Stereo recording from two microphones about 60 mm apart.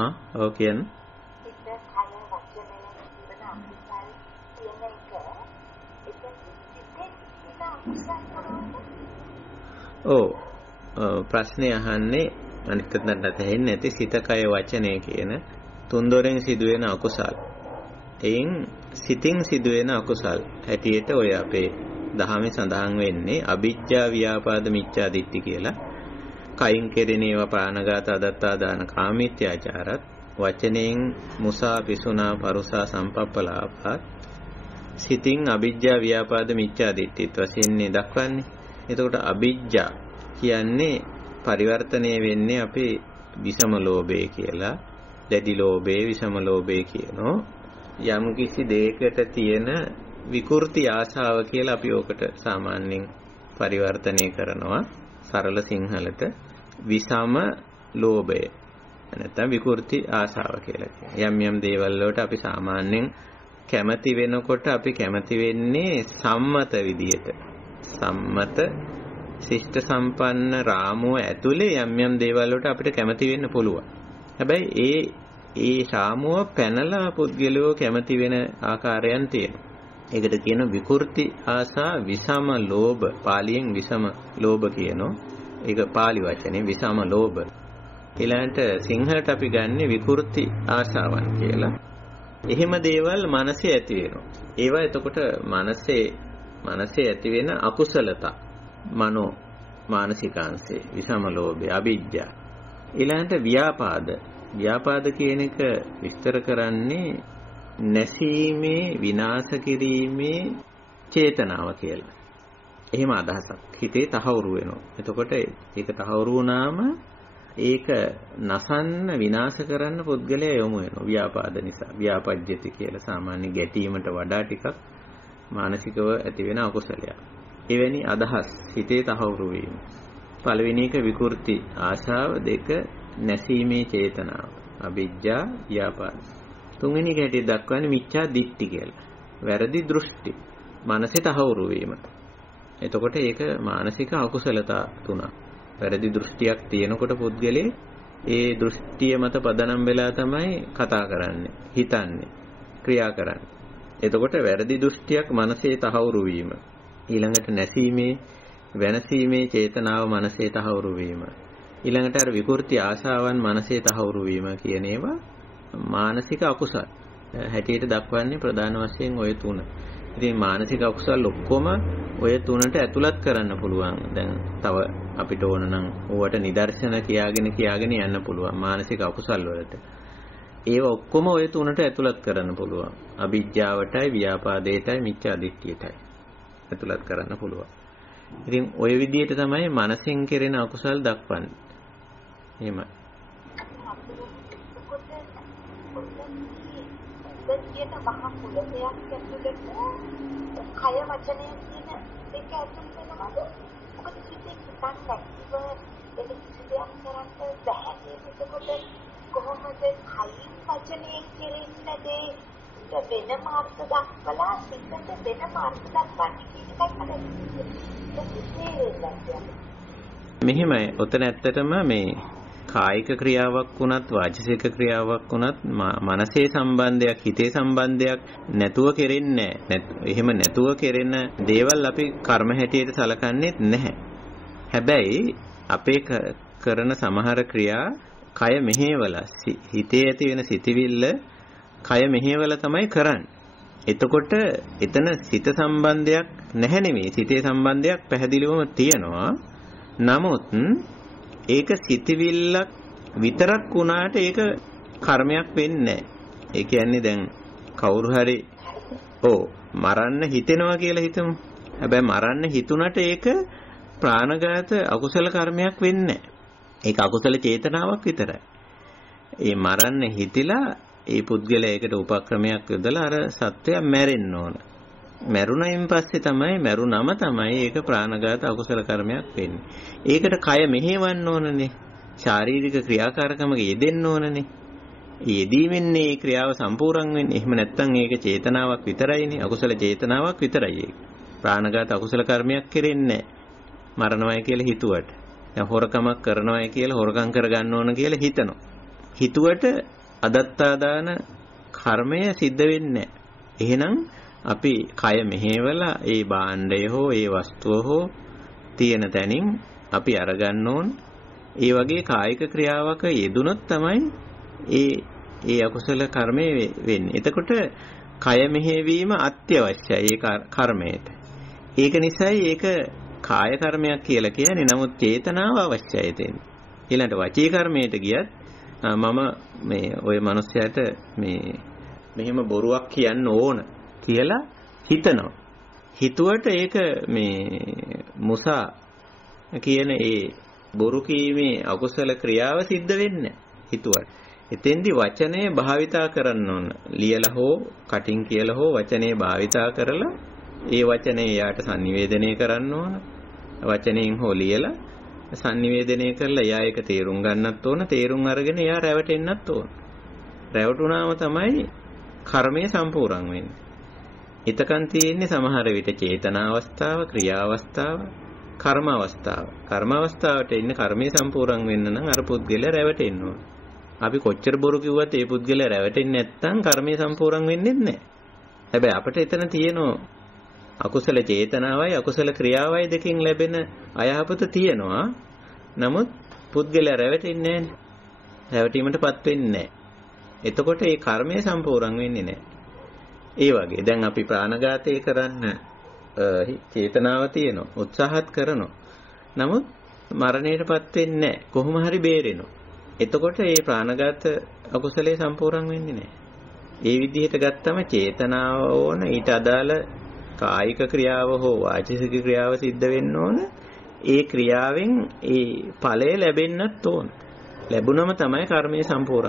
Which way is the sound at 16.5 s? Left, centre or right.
Centre.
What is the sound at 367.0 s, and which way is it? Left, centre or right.
Speech, right.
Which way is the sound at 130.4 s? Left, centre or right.
Right.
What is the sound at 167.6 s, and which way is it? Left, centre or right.
A man's voice, right.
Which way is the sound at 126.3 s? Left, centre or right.
Right.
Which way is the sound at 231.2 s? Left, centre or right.
Centre.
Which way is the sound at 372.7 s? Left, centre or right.
Centre.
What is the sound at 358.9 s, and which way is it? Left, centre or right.
Speech, centre.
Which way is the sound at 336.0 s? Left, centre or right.
Centre.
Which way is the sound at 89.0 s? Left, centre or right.
Centre.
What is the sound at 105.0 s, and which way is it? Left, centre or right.
A man's voice, right.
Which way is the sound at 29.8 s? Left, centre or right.
Centre.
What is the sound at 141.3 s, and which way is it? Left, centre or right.
Speech, centre.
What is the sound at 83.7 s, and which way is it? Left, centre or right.
A man's voice, right.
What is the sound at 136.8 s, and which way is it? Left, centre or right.
Speech, right.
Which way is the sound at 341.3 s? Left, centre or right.
Centre.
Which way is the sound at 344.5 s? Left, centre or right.
Centre.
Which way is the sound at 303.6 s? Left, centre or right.
Centre.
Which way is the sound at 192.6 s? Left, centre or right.
Right.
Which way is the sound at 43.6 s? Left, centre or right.
Centre.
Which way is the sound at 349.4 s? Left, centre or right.
Centre.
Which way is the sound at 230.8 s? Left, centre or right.
Centre.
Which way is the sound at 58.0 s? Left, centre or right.
Right.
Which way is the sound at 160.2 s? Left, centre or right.
Right.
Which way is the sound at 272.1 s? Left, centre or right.
Centre.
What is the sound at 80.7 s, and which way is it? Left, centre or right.
A man's voice, right.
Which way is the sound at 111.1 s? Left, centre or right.
Right.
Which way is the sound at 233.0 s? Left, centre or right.
Centre.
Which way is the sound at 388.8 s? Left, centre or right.
Centre.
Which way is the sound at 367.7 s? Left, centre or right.
Centre.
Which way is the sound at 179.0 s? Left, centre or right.
Right.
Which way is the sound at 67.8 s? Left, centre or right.
Right.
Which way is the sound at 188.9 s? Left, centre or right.
Right.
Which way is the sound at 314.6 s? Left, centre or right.
Centre.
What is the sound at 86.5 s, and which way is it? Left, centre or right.
Speech, centre.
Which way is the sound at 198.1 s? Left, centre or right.
Left.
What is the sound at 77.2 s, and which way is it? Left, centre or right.
Speech, centre.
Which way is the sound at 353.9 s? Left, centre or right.
Centre.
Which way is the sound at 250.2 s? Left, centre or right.
Right.